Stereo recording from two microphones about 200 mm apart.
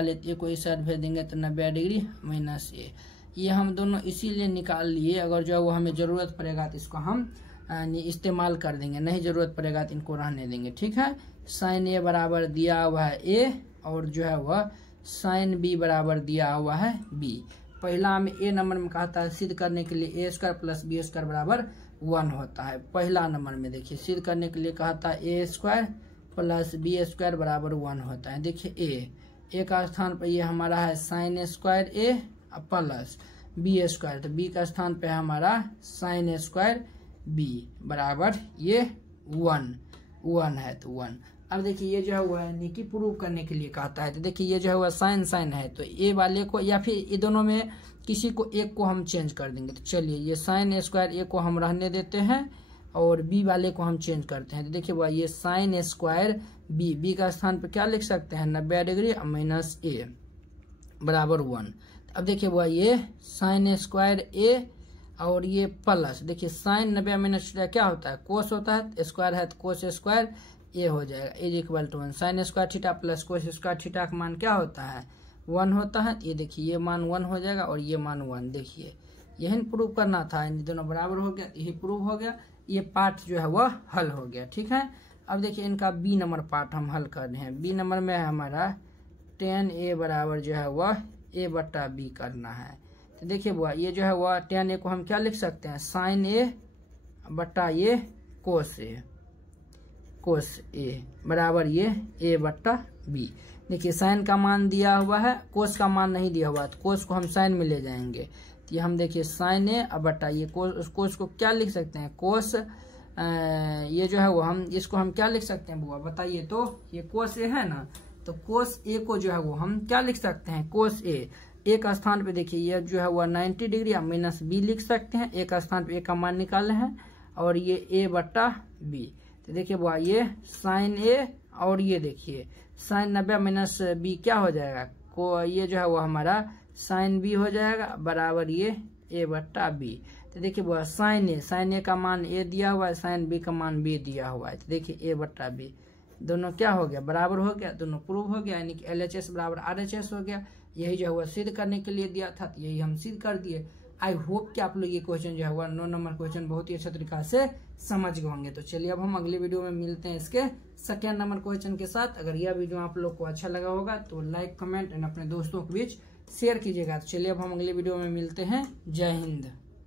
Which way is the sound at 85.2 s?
15° left (ahead or behind).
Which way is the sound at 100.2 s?
10° left (ahead or behind).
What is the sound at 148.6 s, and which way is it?
Speech, 5° left (ahead or behind).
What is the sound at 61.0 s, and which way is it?
Speech, 20° left (ahead or behind).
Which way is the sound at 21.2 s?
15° left (ahead or behind).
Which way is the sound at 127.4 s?
10° left (ahead or behind).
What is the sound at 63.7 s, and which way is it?
Speech, 20° left (ahead or behind).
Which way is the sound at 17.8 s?
5° left (ahead or behind).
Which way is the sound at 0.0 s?
25° left (ahead or behind).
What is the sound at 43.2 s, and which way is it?
Speech, 10° left (ahead or behind).